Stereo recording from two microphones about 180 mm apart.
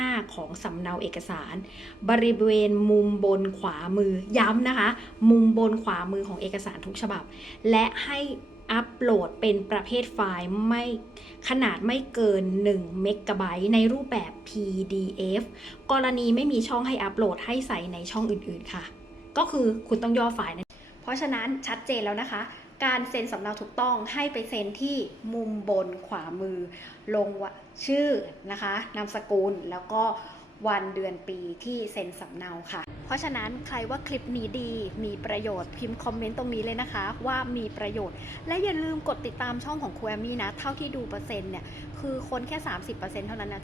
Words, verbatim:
ของสำเนาเอกสารบริเวณมุมบนขวามือย้ำนะคะมุมบนขวามือของเอกสารทุกฉบับและให้อัปโหลดเป็นประเภทไฟล์ไม่ขนาดไม่เกินหนึ่งเมกะไบต์ในรูปแบบ พี ดี เอฟ กรณีไม่มีช่องให้อัปโหลดให้ใส่ในช่องอื่นๆค่ะก็คือคุณต้องย่อไฟล์นะเพราะฉะนั้นชัดเจนแล้วนะคะการเซ็นสำเนาถูกต้องให้ไปเซ็นที่มุมบนขวามือลงชื่อนะคะนามสกุลแล้วก็วันเดือนปีที่เซ็นสำเนาค่ะเพราะฉะนั้นใครว่าคลิปนี้ดีมีประโยชน์พิมพ์คอมเมนต์ตรงนี้เลยนะคะว่ามีประโยชน์และอย่าลืมกดติดตามช่องของครูแอมมี่นะเท่าที่ดูเปอร์เซ็นต์เนี่ยคือคนแค่ สามสิบเปอร์เซ็นต์ เท่านั้นนะ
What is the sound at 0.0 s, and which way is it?
A woman's voice, centre (ahead or behind).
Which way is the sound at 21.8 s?
10° left (ahead or behind).